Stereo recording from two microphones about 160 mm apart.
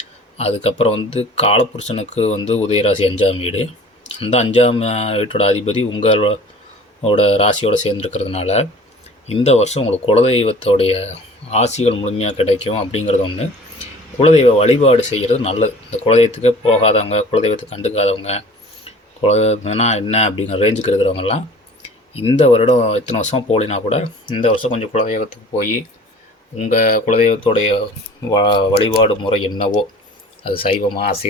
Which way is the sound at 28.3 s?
30° left (ahead or behind).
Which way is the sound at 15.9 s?
40° left (ahead or behind).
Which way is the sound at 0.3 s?
40° left (ahead or behind).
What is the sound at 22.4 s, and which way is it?
Speech, 40° left (ahead or behind).